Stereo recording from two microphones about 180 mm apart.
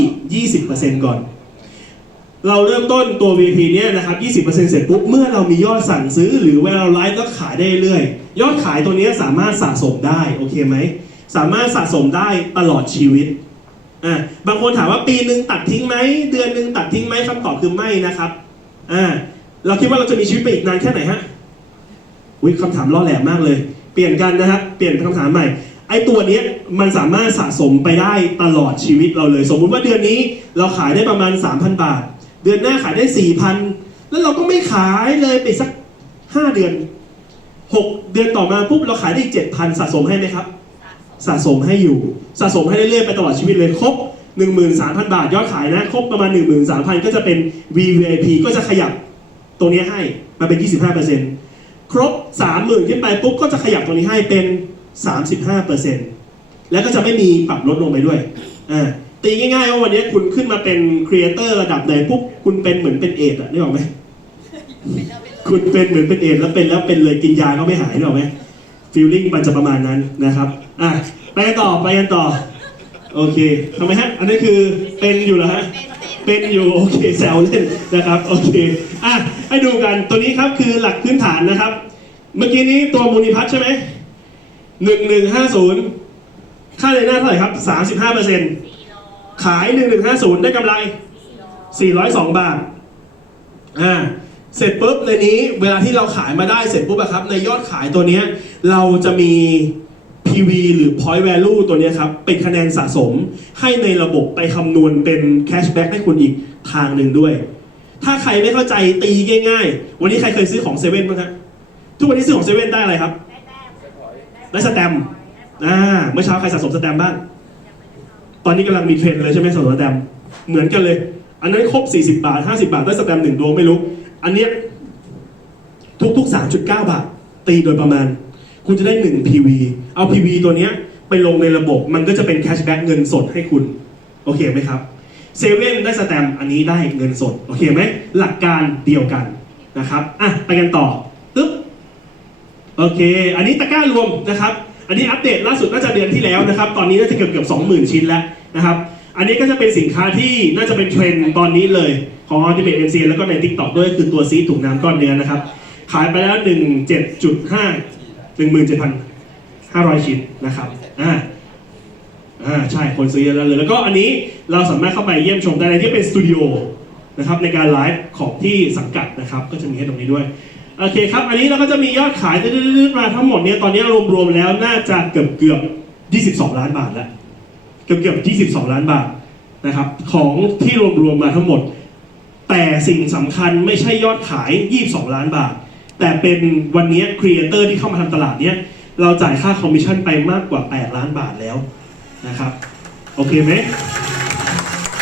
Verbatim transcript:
ยี่สิบเปอร์เซ็นต์ ก่อนเราเริ่มต้นตัว วี พี เนี้ยนะครับ ยี่สิบเปอร์เซ็นต์ เสร็จปุ๊บเมื่อเรามียอดสั่งซื้อหรือเวลาเราไลฟ์ก็ขายได้เรื่อยยอดขายตัวนี้สามารถสะสมได้โอเคไหมสามารถสะสมได้ตลอดชีวิตอ่าบางคนถามว่าปีนึงตัดทิ้งไหมเดือนนึงตัดทิ้งไหมคำตอบคือไม่นะครับอ่าเราคิดว่าเราจะมีชีวิตไปอีกนานแค่ไหนฮะอุ้ยคำถามล่อแหลมมากเลยเปลี่ยนกันนะครับเปลี่ยนคำถามใหม่ไอ้ตัวนี้มันสามารถสะสมไปได้ตลอดชีวิตเราเลยสมมุติว่าเดือนนี้เราขายได้ประมาณ สามพัน บาทเดือนหน้าขายได้ สี่พัน แล้วเราก็ไม่ขายเลยไปสักห้าเดือนหกเดือนต่อมาปุ๊บเราขายได้ เจ็ดพัน สะสมให้ไหมครับสะสมให้อยู่สะสมให้เรื่อยๆไปตลอดชีวิตเลยครบ หนึ่งหมื่นสามพัน บาทยอดขายนะครบประมาณ หนึ่งหมื่นสามพัน ก็จะเป็น วี วี ไอ พี ก็จะขยับตัวนี้ให้มาเป็น ยี่สิบห้าเปอร์เซ็นต์ ครบ สามหมื่น ขึ้นไปปุ๊บก็จะขยับตัวนี้ให้เป็น สามสิบห้าเปอร์เซ็นต์ แล้วก็จะไม่มีปรับลดลงไปด้วยอ่าตีง่ายๆว่าวันนี้คุณขึ้นมาเป็นครีเอเตอร์ระดับไหนปุ๊บคุณเป็นเหมือนเป็นเอดส์อ่ะนึกออกไหมคุณเป็นเหมือนเป็นเอดส์แล้วเป็นแล้วเป็นเลยกินยาก็ไม่หายนึกออกไหมฟีลลิ่งมันจะประมาณนั้นนะครับอ่ะไปกันต่อไปกันต่อโอเคทำไมฮะอันนี้คือเป็นอยู่เหรอฮะเป็นอยู่โอเคแซวเล่นนะครับโอเคอ่ะให้ดูกันตัวนี้ครับคือหลักพื้นฐานนะครับเมื่อกี้นี้ตัวมูลนิพัฒน์ใช่ไหมหนึ่งหนึ่งห้าศูนย์ค่าในหน้าเท่าไหร่ครับสามสิบห้าเปอร์เซ็นต์ขายหนึ่งหนึ่งห้าศูนย์ได้กำไรสี่ร้อยสองบาทอ่าเสร็จปุ๊บในนี้เวลาที่เราขายมาได้เสร็จปุ๊บอะครับในยอดขายตัวนี้เราจะมี พี วี หรือ Point Value ตัวนี้ครับเป็นคะแนนสะสมให้ในระบบไปคำนวณเป็น Cashback ให้คุณอีกทางหนึ่งด้วยถ้าใครไม่เข้าใจตีง่ายๆวันนี้ใครเคยซื้อของเซเว่นบ้างครับทุกวันนี้ซื้อของเซเว่นได้อะไรครับได้สแตมป์อ่าเมื่อเช้าใครสะสมสแตมป์บ้างตอนนี้กำลังมีเทรนด์เลยใช่ไหมสะสมสแตมป์เหมือนกันเลยอันนั้นครบสี่สิบบาทห้าสิบบาทได้สแตมป์หนึ่งดวงไม่รู้อันเนี้ยทุกๆ สามจุดเก้า บาทตีโดยประมาณคุณจะได้หนึ่ง พี วี เอา พี วี ตัวเนี้ยไปลงในระบบมันก็จะเป็นแคชแบ็กเงินสดให้คุณโอเคไหมครับเซเว่นได้สแตมป์อันนี้ได้เงินสดโอเคไหมหลักการเดียวกันนะครับอ่ะไปกันต่อปึ๊บโอเคอันนี้ตะกร้ารวมนะครับอันนี้อัปเดตล่าสุดน่าจะเดือนที่แล้วนะครับตอนนี้น่าจะเกือบเกือบสองหมื่นชิ้นแล้วนะครับอันนี้ก็จะเป็นสินค้าที่น่าจะเป็นเทรนด์ตอนนี้เลยของ Ultimate เอ็ม ซี แล้วก็ใน TikTok ด้วยคือตัวซีถุงน้ำก้อนเนื้อนะครับขายไปแล้ว หนึ่งเจ็ดจุดห้า หนึ่งหมื่นเจ็ดพันห้าร้อย ชิ้นนะครับอ่าอ่าใช่คนซื้อเยอะแล้วเลยแล้วก็อันนี้เราสามารถเข้าไปเยี่ยมชมได้ในที่เป็นสตูดิโอนะครับในการไลฟ์ของที่สังกัดนะครับก็จะมีให้ตรงนี้ด้วยโอเคครับอันนี้เราก็จะมียอดขายมาทั้งหมดเนี่ยตอนนี้รวมๆแล้วน่าจะเกือบเกือบยี่สิบสองล้านบาทแล้วเกือบเกือบยี่สิบสองล้านบาทนะครับของที่รวมๆมาทั้งหมดแต่สิ่งสำคัญไม่ใช่ยอดขายยี่สิบสองล้านบาทแต่เป็นวันนี้ครีเอเตอร์ที่เข้ามาทำตลาดเนี้ยเราจ่ายค่าคอมมิชชั่นไปมากกว่าแปดล้านบาทแล้วนะครับโอเคไหม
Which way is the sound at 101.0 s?
30° right (ahead or behind).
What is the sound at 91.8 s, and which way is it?
A man's voice, 30° right (ahead or behind).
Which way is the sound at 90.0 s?
30° right (ahead or behind).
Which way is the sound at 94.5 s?
30° right (ahead or behind).